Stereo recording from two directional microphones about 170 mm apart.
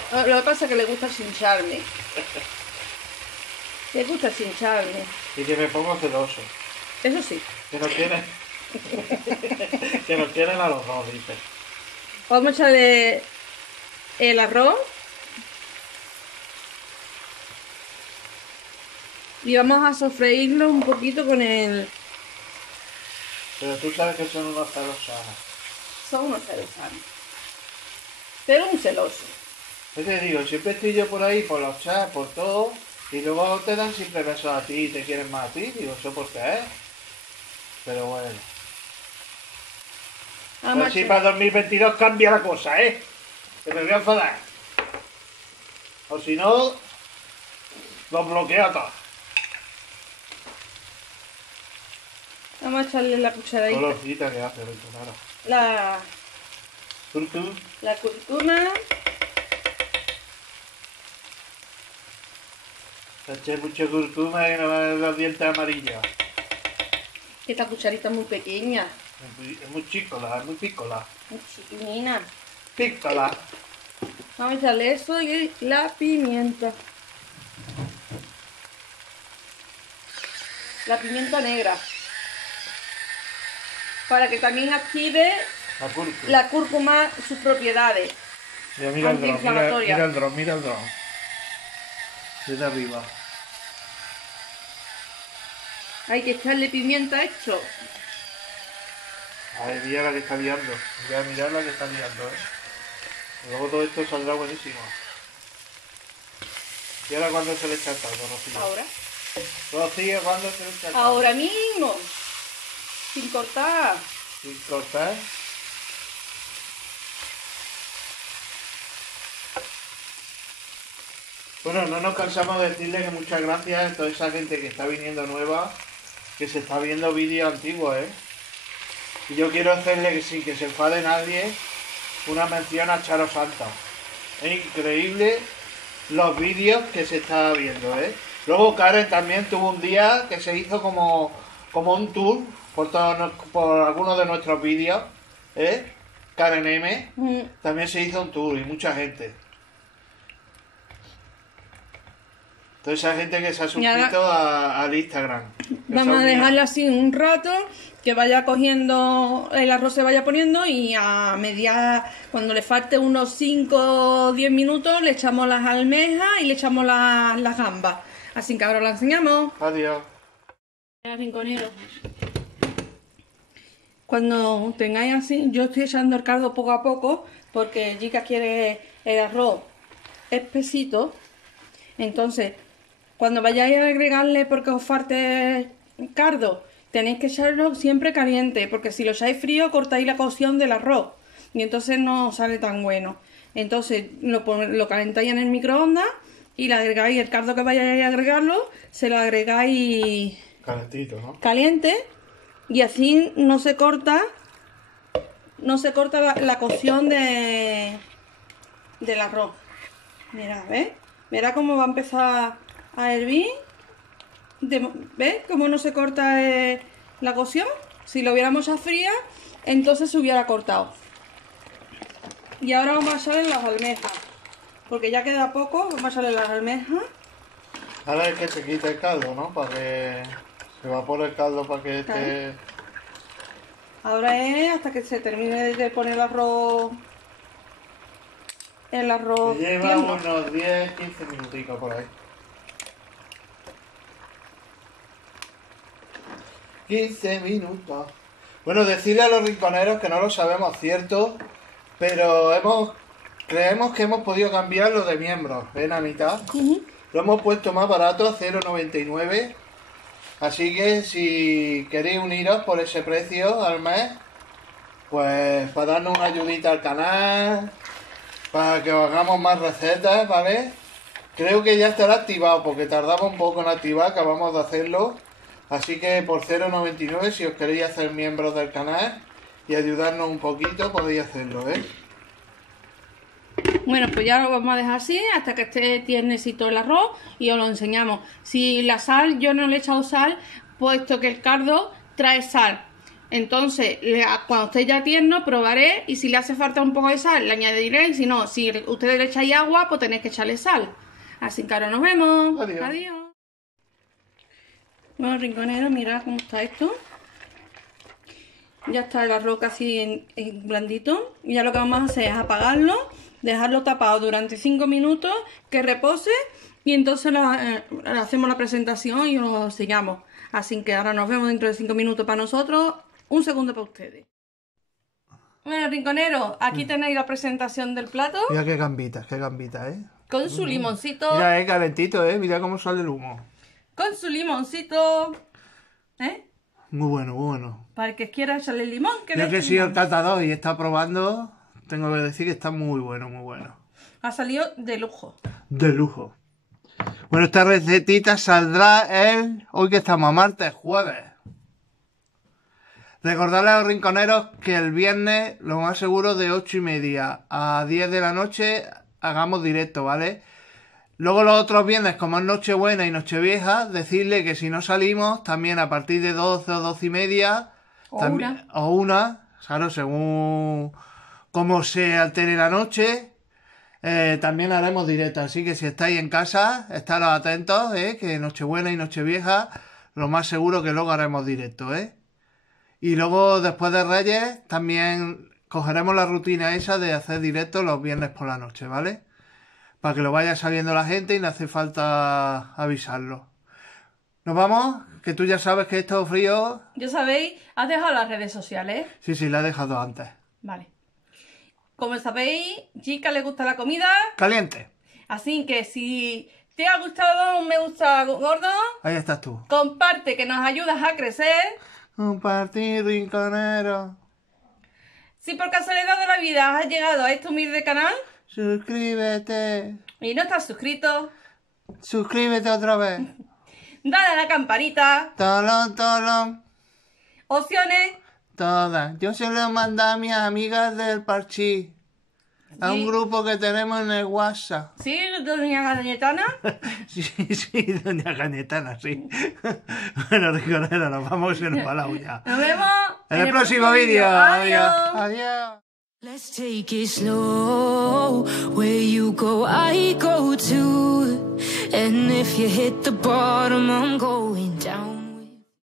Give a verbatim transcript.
Lo que pasa es que le gusta cincharme. Le gusta cincharme. Y que me pongo celoso. Eso sí. Que nos quieren. Que nos quieren a los dos, dice. Vamos a echarle el arroz. Y vamos a sofreírlo un poquito con el... Pero tú sabes que son unos celos sanos. Son unos celos sanos. Pero un celoso. Yo te digo, siempre estoy yo por ahí, por los chats, por todo, y luego te dan siempre besos a ti y te quieren más a ti. Digo, ¿eso por qué es? Pero bueno. A ver si para dos mil veintidós cambia la cosa, ¿eh? Que me voy a enfadar. O si no, los bloqueo a todos. Vamos a echarle la cucharadita. Olorcita que hace, claro. La... Curcuma. La curcuma. Eché mucho curcuma y me van a dar los dientes amarillos. Esta cucharita es muy pequeña. Es muy, es muy chicola, es muy pícola. Muy chiquinina. Pícola. Vamos a echarle eso y la pimienta. La pimienta negra. Para que también active la cúrcuma, la cúrcuma sus propiedades. Mira, mira el dron, mira, mira el dron, mira el dron. Desde arriba. Hay que echarle pimienta a esto. Ay, mira la que está liando. Mira, mira la que está liando, eh. Luego todo esto saldrá buenísimo. ¿Y ahora cuándo se le echa el caldo, Rocío? Ahora. Rocío, ¿cuándo se le echa el caldo? Ahora mismo. Sin cortar. Sin cortar. Bueno, no nos cansamos de decirle que muchas gracias a toda esa gente que está viniendo nueva, que se está viendo vídeos antiguos, ¿eh? Y yo quiero hacerle, que sin que se enfade nadie, una mención a Charo Santa. Es increíble los vídeos que se está viendo, ¿eh? Luego Karen también tuvo un día que se hizo como, como un tour por, todos, por algunos de nuestros vídeos, ¿eh? Karen M mm. también se hizo un tour y mucha gente. Toda esa gente que se ha suscrito a, al Instagram. Vamos a dejarla así un rato, que vaya cogiendo, el arroz se vaya poniendo y a media, cuando le falte unos cinco o diez minutos, le echamos las almejas y le echamos las, las gambas. Así que ahora la enseñamos. Adiós. Rinconero. Cuando tengáis así, yo estoy echando el caldo poco a poco, porque Chica quiere el arroz espesito. Entonces, cuando vayáis a agregarle porque os falte caldo, tenéis que echarlo siempre caliente, porque si lo echáis frío cortáis la cocción del arroz y entonces no sale tan bueno. Entonces lo, lo calentáis en el microondas y le agregáis el caldo que vayáis a agregarlo, se lo agregáis calentito, ¿no? Caliente, y así no se corta, no se corta la, la cocción de, del arroz. Mirad, ¿ves? Mirad cómo va a empezar a hervir. ¿Ves cómo no se corta eh, la cocción? Si lo hubiéramos a fría, entonces se hubiera cortado. Y ahora vamos a echarle las almejas, porque ya queda poco. Vamos a echarle las almejas. Ahora es que se quita el caldo, ¿no? Para que se evapore el caldo para que esté... Ahora es hasta que se termine de poner el arroz... El arroz lleva tiempo. Unos diez a quince minuticos por ahí. quince minutos. Bueno, decirle a los rinconeros que no lo sabemos cierto, pero hemos creemos que hemos podido cambiar lo de miembros. Ven, Anita. Uh-huh. Lo hemos puesto más barato, a cero noventa y nueve. Así que si queréis uniros por ese precio al mes, pues para darnos una ayudita al canal, para que os hagamos más recetas, ¿vale? Creo que ya estará activado, porque tardaba un poco en activar, acabamos de hacerlo. Así que por cero noventa y nueve, si os queréis hacer miembros del canal y ayudarnos un poquito, podéis hacerlo, ¿eh? Bueno, pues ya lo vamos a dejar así hasta que esté tiernecito el arroz y os lo enseñamos. Si la sal, yo no le he echado sal, puesto que el cardo trae sal. Entonces, cuando esté ya tierno, probaré y si le hace falta un poco de sal, le añadiré. Y si no, si ustedes le echáis agua, pues tenéis que echarle sal. Así que ahora nos vemos. Adiós. Adiós. Bueno, rinconeros, mirad cómo está esto. Ya está el arroz casi en, en blandito. Y ya lo que vamos a hacer es apagarlo, dejarlo tapado durante cinco minutos, que repose. Y entonces la, eh, hacemos la presentación y lo sellamos. Así que ahora nos vemos dentro de cinco minutos para nosotros. Un segundo para ustedes. Bueno, rinconeros, aquí tenéis la presentación del plato. Mira qué gambitas, qué gambitas, ¿eh? Con su limoncito. Mira, es calentito, ¿eh? Mira cómo sale el humo. Con su limoncito. ¿Eh? Muy bueno, muy bueno. Para el que quiera echarle limón. Que Yo que he sido el catador y está probando, tengo que decir que está muy bueno, muy bueno. Ha salido de lujo. De lujo. Bueno, esta recetita saldrá el... Hoy que estamos a martes, jueves. Recordarles a los rinconeros que el viernes, lo más seguro, de ocho y media a diez de la noche, hagamos directo, ¿vale? Luego los otros viernes, como es Nochebuena y Nochevieja, decirle que si no salimos, también a partir de doce o doce y media, o también, una, o una claro, según cómo se altere la noche, eh, también haremos directo. Así que si estáis en casa, estaros atentos, eh, que Nochebuena y Nochevieja, lo más seguro que luego haremos directo, ¿eh? Y luego, después de Reyes, también cogeremos la rutina esa de hacer directo los viernes por la noche, ¿vale? Para que lo vaya sabiendo la gente y no hace falta avisarlo. ¿Nos vamos? Que tú ya sabes que esto frío... Ya sabéis, ¿has dejado las redes sociales? Sí, sí, la he dejado antes. Vale. Como sabéis, Chica le gusta la comida... caliente. Así que si te ha gustado un me gusta gordo... Ahí estás tú. Comparte, que nos ayudas a crecer. Compartir, rinconero. Si por casualidad de la vida has llegado a este humilde canal... suscríbete. Y no estás suscrito, suscríbete otra vez. Dale a la campanita. Tolón, tolón. Opciones. Todas. Yo se lo mandé a mis amigas del Parchís. A sí. Un grupo que tenemos en el WhatsApp. ¿Sí, doña Cañetana? sí, sí, doña Cañetana, sí. Bueno, rinconero, nos vamos, se nos va la olla. Nos vemos en, en el, el próximo vídeo. Adiós. Adiós. Let's take it slow. Where you go, I go too. And if you hit the bottom, I'm going down.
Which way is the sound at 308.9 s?
55° left (ahead or behind).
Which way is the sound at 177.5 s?
40° left (ahead or behind).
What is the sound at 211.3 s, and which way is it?
Speech, 50° left (ahead or behind).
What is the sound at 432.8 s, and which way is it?
Music, centre (ahead or behind).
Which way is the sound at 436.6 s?
5° left (ahead or behind).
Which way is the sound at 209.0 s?
45° left (ahead or behind).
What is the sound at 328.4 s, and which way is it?
Speech, 20° left (ahead or behind).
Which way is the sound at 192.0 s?
50° left (ahead or behind).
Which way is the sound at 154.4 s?
Centre (ahead or behind).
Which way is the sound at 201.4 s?
45° left (ahead or behind).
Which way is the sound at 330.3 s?
5° right (ahead or behind).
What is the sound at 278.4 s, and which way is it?
Speech, 10° left (ahead or behind).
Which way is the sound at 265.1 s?
10° left (ahead or behind).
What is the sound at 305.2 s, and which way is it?
Speech, 50° left (ahead or behind).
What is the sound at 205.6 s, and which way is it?
Speech, 55° left (ahead or behind).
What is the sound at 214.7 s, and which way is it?
Speech, 50° left (ahead or behind).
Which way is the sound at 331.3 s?
10° left (ahead or behind).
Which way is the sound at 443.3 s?
5° left (ahead or behind).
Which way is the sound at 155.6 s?
55° left (ahead or behind).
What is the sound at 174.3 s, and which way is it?
Speech, 50° left (ahead or behind).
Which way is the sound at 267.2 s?
10° left (ahead or behind).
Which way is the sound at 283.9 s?
55° left (ahead or behind).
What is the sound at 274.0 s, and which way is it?
Speech, 10° left (ahead or behind).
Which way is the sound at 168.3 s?
60° left (ahead or behind).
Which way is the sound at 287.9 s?
50° left (ahead or behind).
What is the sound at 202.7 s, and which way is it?
Speech, 60° left (ahead or behind).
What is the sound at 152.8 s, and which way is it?
Speech, centre (ahead or behind).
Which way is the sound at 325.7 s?
Centre (ahead or behind).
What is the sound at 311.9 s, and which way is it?
A woman's voice, 50° left (ahead or behind).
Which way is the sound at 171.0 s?
40° left (ahead or behind).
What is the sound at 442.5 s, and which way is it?
Speech, 15° right (ahead or behind).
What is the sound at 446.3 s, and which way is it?
Music, centre (ahead or behind).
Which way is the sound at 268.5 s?
10° left (ahead or behind).